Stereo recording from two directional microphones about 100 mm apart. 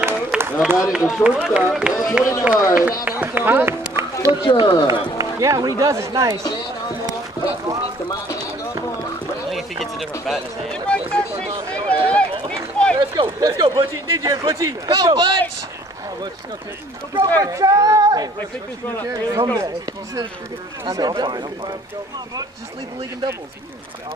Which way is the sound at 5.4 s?
35° right (ahead or behind).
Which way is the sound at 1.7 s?
10° right (ahead or behind).